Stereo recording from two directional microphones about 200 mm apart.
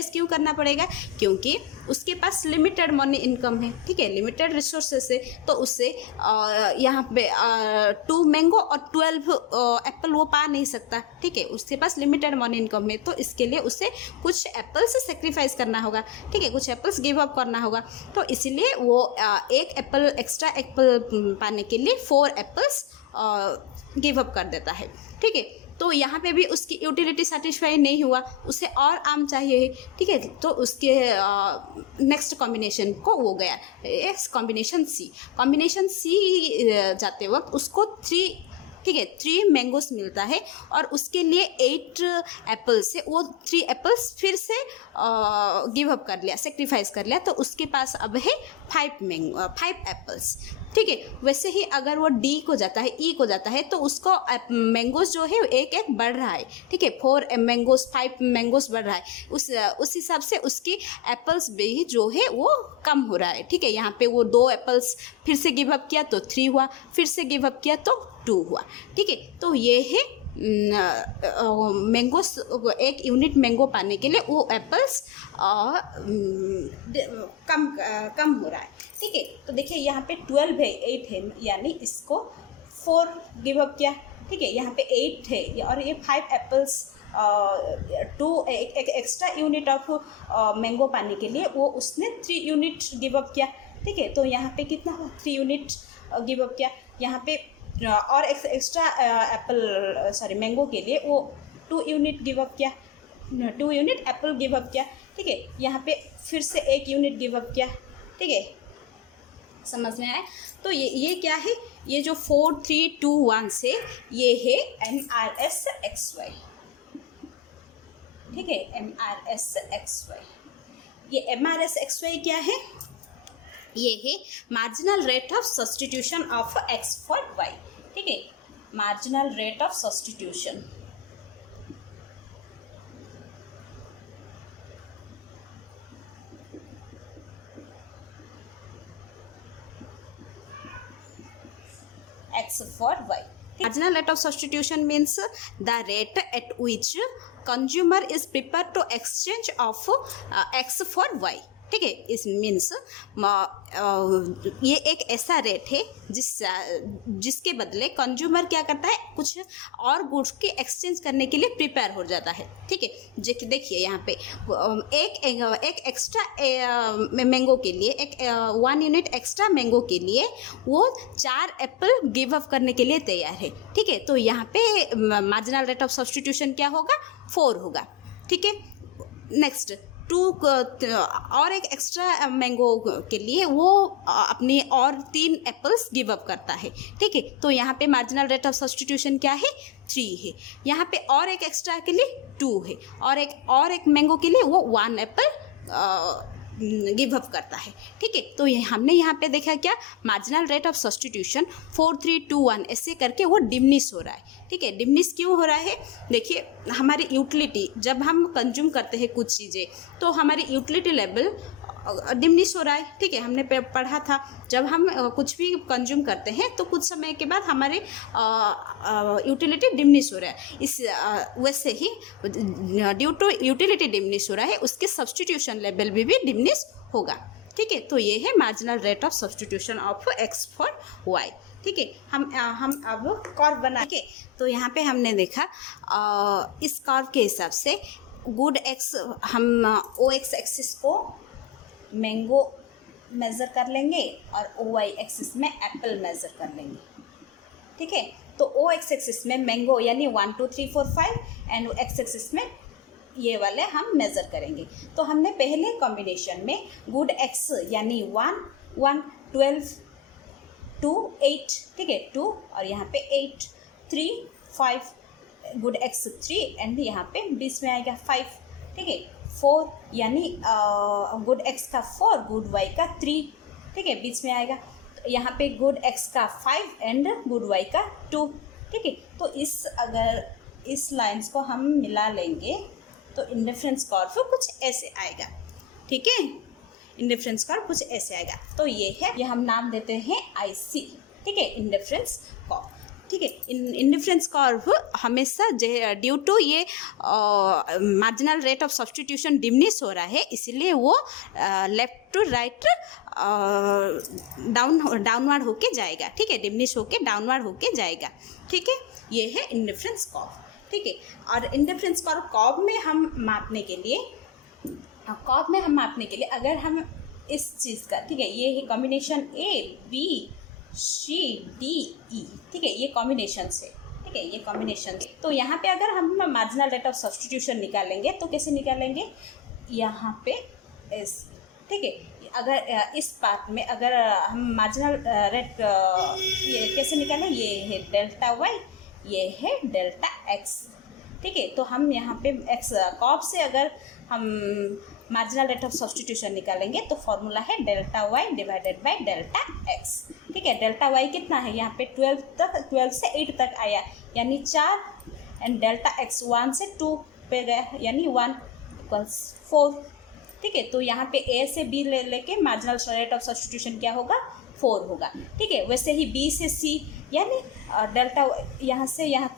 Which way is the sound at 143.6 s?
55° left (ahead or behind).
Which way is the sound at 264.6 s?
35° left (ahead or behind).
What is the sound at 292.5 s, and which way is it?
A woman's voice, 50° left (ahead or behind).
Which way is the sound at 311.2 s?
55° left (ahead or behind).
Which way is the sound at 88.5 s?
45° left (ahead or behind).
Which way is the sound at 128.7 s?
35° left (ahead or behind).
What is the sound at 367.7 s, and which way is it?
A woman's voice, 35° left (ahead or behind).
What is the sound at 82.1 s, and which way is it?
A woman's voice, 40° left (ahead or behind).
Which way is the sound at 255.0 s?
40° left (ahead or behind).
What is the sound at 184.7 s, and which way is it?
A woman's voice, 55° left (ahead or behind).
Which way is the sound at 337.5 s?
35° left (ahead or behind).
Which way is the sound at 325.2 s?
40° left (ahead or behind).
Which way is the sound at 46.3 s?
55° left (ahead or behind).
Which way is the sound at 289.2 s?
30° left (ahead or behind).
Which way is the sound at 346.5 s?
35° left (ahead or behind).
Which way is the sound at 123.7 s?
45° left (ahead or behind).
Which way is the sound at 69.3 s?
55° left (ahead or behind).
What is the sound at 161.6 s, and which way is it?
A woman's voice, 55° left (ahead or behind).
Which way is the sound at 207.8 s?
55° left (ahead or behind).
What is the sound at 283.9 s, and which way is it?
A woman's voice, 45° left (ahead or behind).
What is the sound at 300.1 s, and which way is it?
A woman's voice, 50° left (ahead or behind).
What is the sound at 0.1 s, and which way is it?
A woman's voice, 55° left (ahead or behind).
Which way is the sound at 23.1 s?
55° left (ahead or behind).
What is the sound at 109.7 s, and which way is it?
A woman's voice, 50° left (ahead or behind).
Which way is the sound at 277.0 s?
40° left (ahead or behind).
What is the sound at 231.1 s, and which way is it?
A woman's voice, 50° left (ahead or behind).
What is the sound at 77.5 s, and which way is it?
A woman's voice, 60° left (ahead or behind).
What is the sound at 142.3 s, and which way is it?
A woman's voice, 35° left (ahead or behind).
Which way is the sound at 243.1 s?
35° left (ahead or behind).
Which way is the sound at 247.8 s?
40° left (ahead or behind).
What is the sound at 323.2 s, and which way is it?
A woman's voice, 30° left (ahead or behind).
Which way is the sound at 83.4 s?
45° left (ahead or behind).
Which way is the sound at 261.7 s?
35° left (ahead or behind).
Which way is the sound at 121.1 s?
50° left (ahead or behind).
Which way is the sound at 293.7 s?
50° left (ahead or behind).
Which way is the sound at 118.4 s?
40° left (ahead or behind).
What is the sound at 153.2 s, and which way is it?
A woman's voice, 55° left (ahead or behind).